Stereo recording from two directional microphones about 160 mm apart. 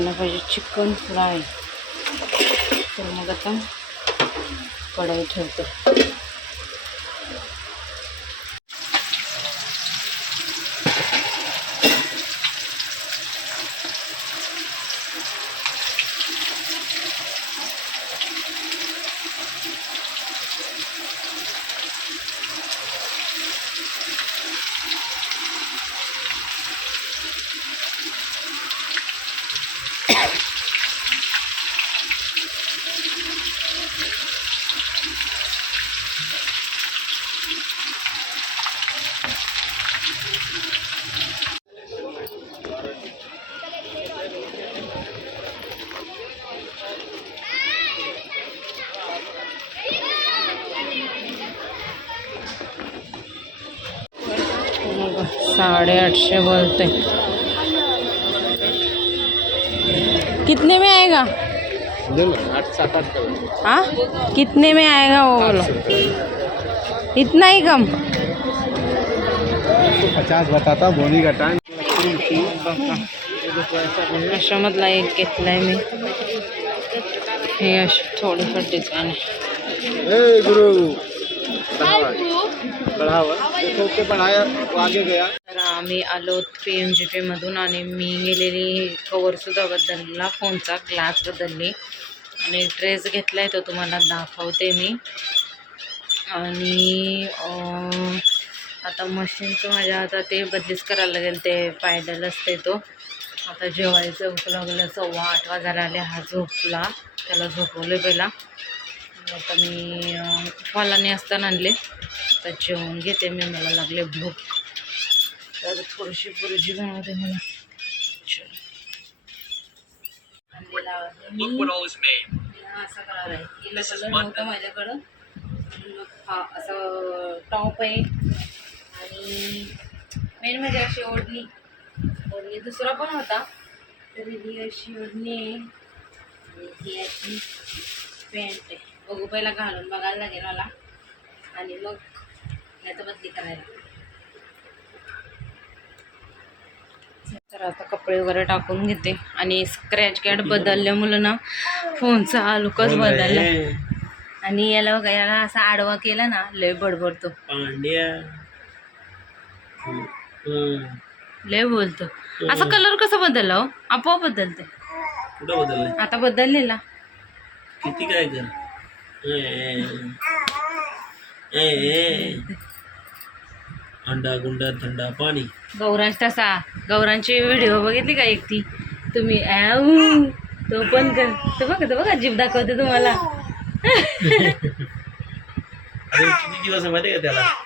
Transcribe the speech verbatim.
ना पाहिजे chicken fry. तर मग आता कढई ठेवते. साढ़े आठशे बोलते. कितने में आएगा? आठ सात आठ. हाँ, कितने में आएगा वो बोलो. इतना ही कम. पचास बताता बोनी का टाइम. अशा मधला एक घेतलाय मी. हे अशी थोडीफार डिझाईन आहे. गुरु बनाया आगे गया. तर आम्ही आलो पी एम जी पी मधून आणि मी गेलेली कवरसुद्धा बदलला, फोनचा ग्लास बदलली आणि ड्रेस घेतलाय तो तुम्हाला दाखवते मी. आणि आता मशीनचं माझ्या आता ते बदलीच करायला लागेल. ते पायडल असते तो. आता जेवायचं भूक लागलं. सव्वा आठ वाजायला आले. हा झोपला, त्याला झोपवले पहिला. आता मी फॉलाने असताना आणले. आता जेवण घेते मी, मला लागले भूक. तर थोडीशी पुरजी बनवते मला. असं कलर आहे, हिला कलर नव्हता माझ्याकडं. हा असं टॉप आहे. आणि मेन म्हणजे अशी ओढणी ओढणी दुसरा पण होता, तरी ही अशी ओढणी आहे आणि ही अशी पॅन्ट आहे. बघू पहिला घालून बघायला लागेल मला आणि मग नाही तर बदली करायला. तर आता कपडे वगैरे टाकून घेते. आणि स्क्रॅच गार्ड बदलल्यामुळं ना फोनचा लुकच बदलला. आणि याला बघा, याला असा आडवा केला ना लय बडबडतो, लय बोलतो. असा कलर कसा बदलला हो? आपोआप बदलते. आता बदललेला किती काय कर. अंडा गुंडा थंडा पाणी. गौरांश तसा, गौरांची व्हिडिओ बघितली का एक ती तुम्ही? तो पण कर, तो बघा तो बघा जीभ दाखवते तुम्हाला. किती दिवस माहिती का त्याला?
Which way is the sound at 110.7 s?
5° right (ahead or behind).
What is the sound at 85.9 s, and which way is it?
Speech, 5° right (ahead or behind).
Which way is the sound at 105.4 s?
10° right (ahead or behind).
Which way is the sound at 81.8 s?
45° left (ahead or behind).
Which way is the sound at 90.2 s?
Centre (ahead or behind).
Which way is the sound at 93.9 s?
Centre (ahead or behind).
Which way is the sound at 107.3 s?
10° right (ahead or behind).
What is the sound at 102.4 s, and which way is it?
Speech, 10° right (ahead or behind).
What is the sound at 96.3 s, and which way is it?
Speech, centre (ahead or behind).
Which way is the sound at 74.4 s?
5° right (ahead or behind).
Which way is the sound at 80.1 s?
15° left (ahead or behind).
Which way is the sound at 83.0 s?
10° left (ahead or behind).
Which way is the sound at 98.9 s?
10° right (ahead or behind).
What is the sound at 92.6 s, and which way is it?
Speech, centre (ahead or behind).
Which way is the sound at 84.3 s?
30° left (ahead or behind).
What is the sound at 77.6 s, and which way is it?
Speech, 10° right (ahead or behind).